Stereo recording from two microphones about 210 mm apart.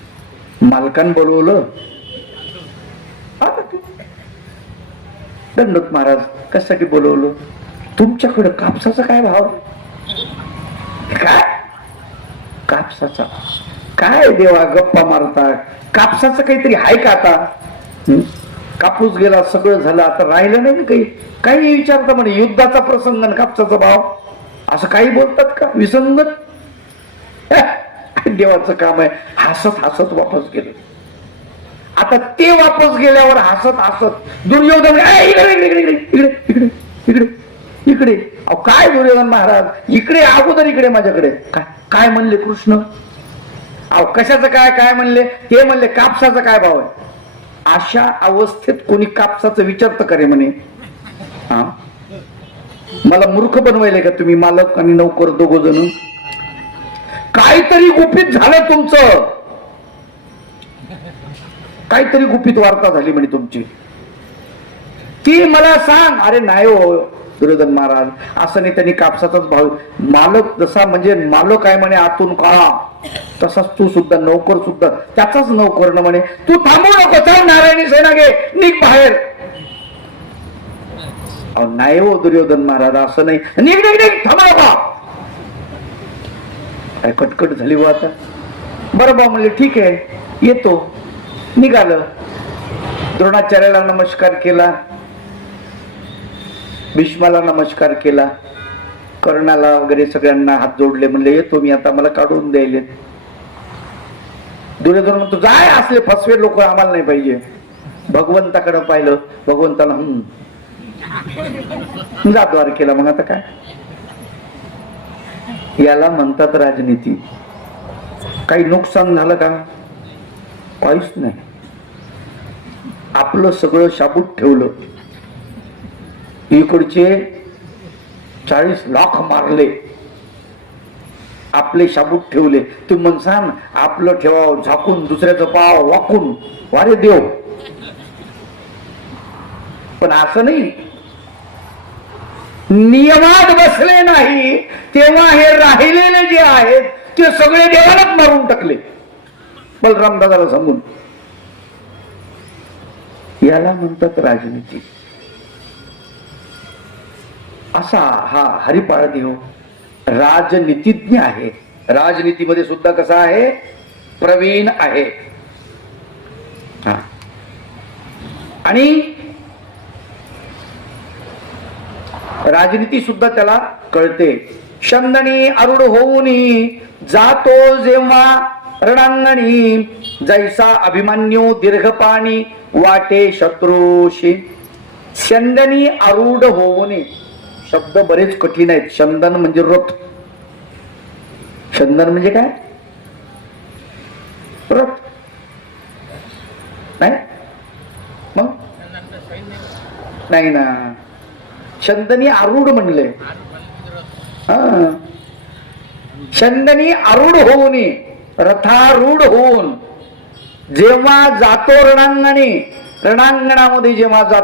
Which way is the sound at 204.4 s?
55° left (ahead or behind).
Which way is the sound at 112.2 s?
55° left (ahead or behind).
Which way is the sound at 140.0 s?
55° left (ahead or behind).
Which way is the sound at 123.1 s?
55° left (ahead or behind).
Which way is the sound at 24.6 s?
55° left (ahead or behind).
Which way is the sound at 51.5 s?
55° left (ahead or behind).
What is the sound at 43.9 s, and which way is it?
A man's voice, 55° left (ahead or behind).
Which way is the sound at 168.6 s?
55° left (ahead or behind).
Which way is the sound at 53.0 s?
55° left (ahead or behind).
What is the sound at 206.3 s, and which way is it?
A man's voice, 55° left (ahead or behind).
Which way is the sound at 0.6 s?
55° left (ahead or behind).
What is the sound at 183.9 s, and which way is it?
Speech, 45° left (ahead or behind).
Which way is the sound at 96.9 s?
50° left (ahead or behind).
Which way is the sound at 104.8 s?
55° left (ahead or behind).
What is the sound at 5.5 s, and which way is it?
A man's voice, 55° left (ahead or behind).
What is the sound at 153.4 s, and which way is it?
A man's voice, 55° left (ahead or behind).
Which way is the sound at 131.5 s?
55° left (ahead or behind).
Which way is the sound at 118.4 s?
50° left (ahead or behind).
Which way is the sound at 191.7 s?
55° left (ahead or behind).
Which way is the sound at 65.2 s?
55° left (ahead or behind).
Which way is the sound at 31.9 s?
55° left (ahead or behind).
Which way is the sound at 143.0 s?
55° left (ahead or behind).